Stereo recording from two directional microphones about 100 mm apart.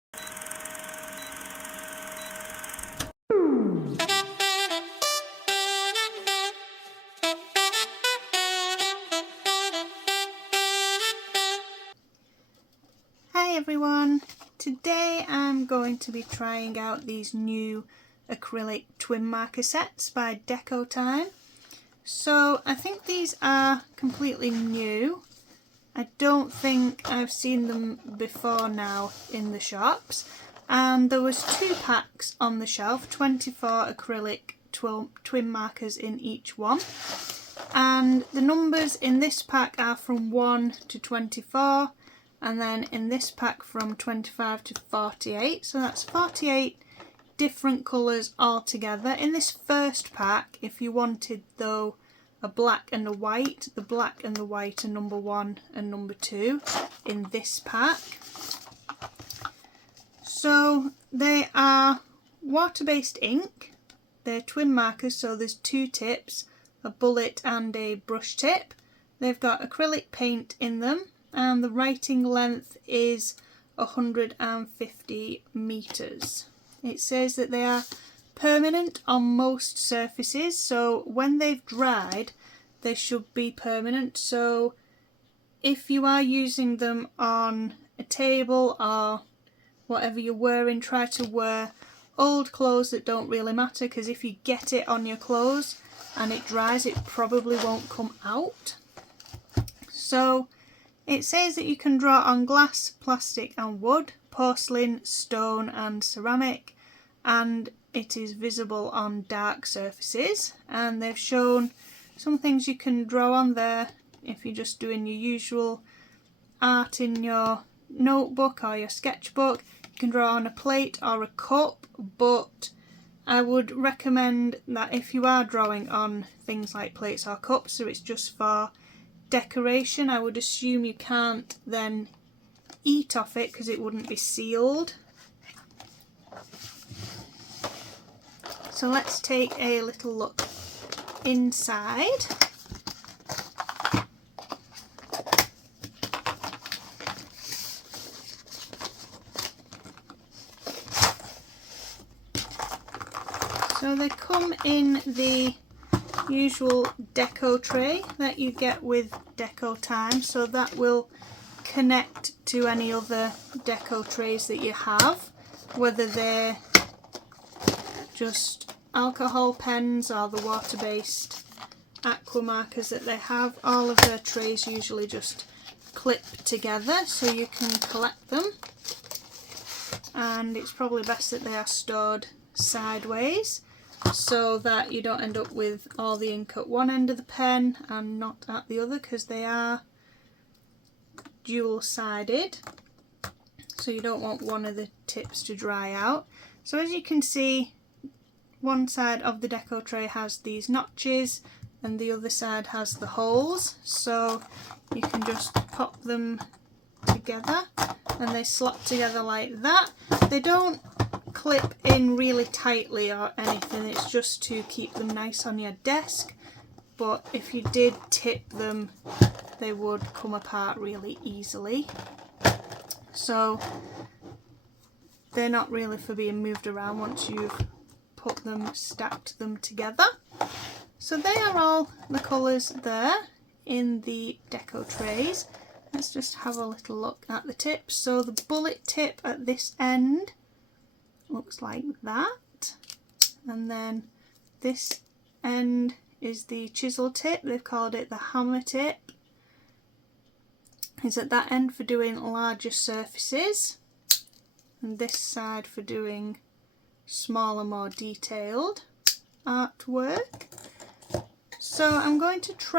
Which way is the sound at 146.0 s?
Centre (ahead or behind).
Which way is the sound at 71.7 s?
40° right (ahead or behind).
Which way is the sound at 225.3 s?
35° right (ahead or behind).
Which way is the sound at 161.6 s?
35° right (ahead or behind).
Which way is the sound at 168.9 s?
45° right (ahead or behind).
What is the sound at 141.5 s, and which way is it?
Speech, 45° right (ahead or behind).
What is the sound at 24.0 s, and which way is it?
Speech, 40° right (ahead or behind).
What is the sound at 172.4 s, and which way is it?
Speech, 55° right (ahead or behind).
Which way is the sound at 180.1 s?
35° right (ahead or behind).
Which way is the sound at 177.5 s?
25° right (ahead or behind).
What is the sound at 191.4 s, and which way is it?
Speech, 45° right (ahead or behind).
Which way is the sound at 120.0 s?
35° right (ahead or behind).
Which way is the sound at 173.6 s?
35° right (ahead or behind).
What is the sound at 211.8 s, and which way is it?
Speech, 30° right (ahead or behind).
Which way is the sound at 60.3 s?
35° right (ahead or behind).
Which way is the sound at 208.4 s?
45° right (ahead or behind).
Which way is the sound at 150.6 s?
20° right (ahead or behind).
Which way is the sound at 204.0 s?
35° right (ahead or behind).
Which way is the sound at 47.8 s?
45° right (ahead or behind).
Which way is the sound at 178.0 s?
40° right (ahead or behind).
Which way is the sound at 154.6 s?
40° right (ahead or behind).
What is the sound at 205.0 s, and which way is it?
Speech, 5° right (ahead or behind).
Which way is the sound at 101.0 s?
30° right (ahead or behind).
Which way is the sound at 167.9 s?
40° right (ahead or behind).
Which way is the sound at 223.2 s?
40° right (ahead or behind).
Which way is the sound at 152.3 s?
35° right (ahead or behind).